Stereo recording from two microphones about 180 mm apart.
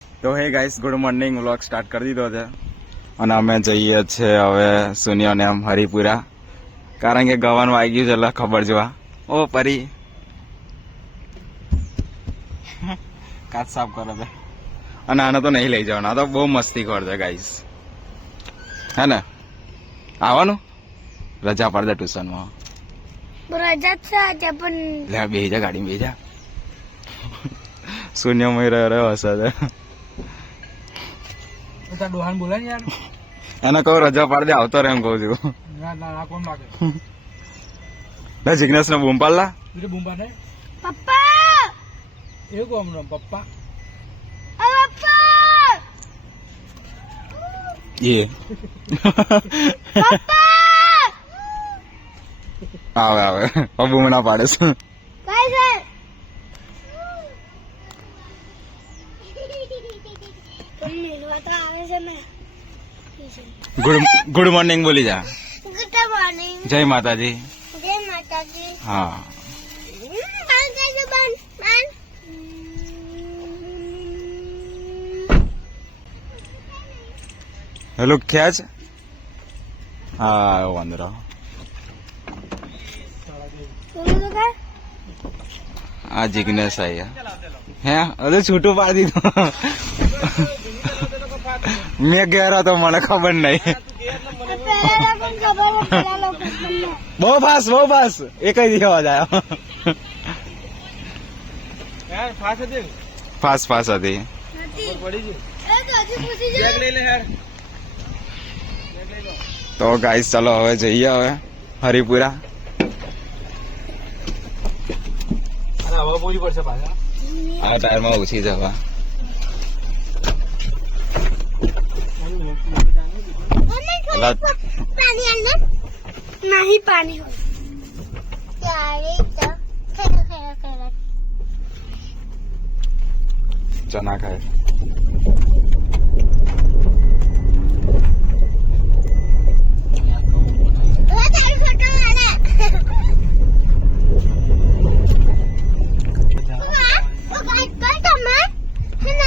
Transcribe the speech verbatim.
તો હે guys, good morning. Vlog start કરી દીધો છે અને અમે જઈએ છીએ હવે શૂન્યને એમ હરિપુરા, કારણ કે ગવાનું આવી ગયું છે એટલે ખબર જોવા. ઓ પરી કાચ સાફ કરે છે અને આને તો નહીં લઈ જવાના, તો બહુ મસ્તી કરશે ગાઈસ, હે ને? આવવાનું રજા પડે ટ્યુશનમાં. રજા છે પણ બે જા ગાડી બે જા. શૂન્યમય રહ્યો હશે ડોહાન બોલાય યાર, એને કહું રજા પાડ દે, આવતો રે એમ કઉ છું. ના જિગ્નેશ ને બૂમ પાડલા બૂમ પાડે પપ્પા એવું કહું હમણાં પપ્પા એ આવે આવે બૂમ ના પાડે છે. ગુડ મોર્નિંગ બોલી જા. Good morning. જય માતાજી. જય માતાજી. હા હેલો ખેંચ. હા વાંદરો આ જિગ્નેશ આયા હે અરે છૂટું પાડી દીધું. મેં ઘેર હતો, મને ખબર નહીં. બહુ ફાસ બહુ ફાસ એ કઈ દી અવાજ આવ્યો. ફાસ ફાસ હતી. તો ગાઈસ ચાલો હવે જઈએ હવે હરિપુરા. આ ટાયરમાં ઓછી જવા. નહીં પાણી ચના ખાય.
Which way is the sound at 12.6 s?
Centre (ahead or behind).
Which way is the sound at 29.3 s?
10° left (ahead or behind).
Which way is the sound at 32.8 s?
35° right (ahead or behind).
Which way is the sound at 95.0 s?
20° right (ahead or behind).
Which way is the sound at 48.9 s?
Centre (ahead or behind).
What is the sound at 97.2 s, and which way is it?
A man's voice, 20° left (ahead or behind).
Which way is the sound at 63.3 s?
30° right (ahead or behind).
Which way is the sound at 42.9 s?
45° left (ahead or behind).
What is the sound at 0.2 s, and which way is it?
Speech, 15° right (ahead or behind).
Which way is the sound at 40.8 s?
10° right (ahead or behind).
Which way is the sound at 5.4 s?
15° left (ahead or behind).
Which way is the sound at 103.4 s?
5° right (ahead or behind).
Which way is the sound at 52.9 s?
15° right (ahead or behind).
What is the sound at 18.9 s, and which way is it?
A man's voice, 10° right (ahead or behind).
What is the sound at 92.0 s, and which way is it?
A man's voice, 20° right (ahead or behind).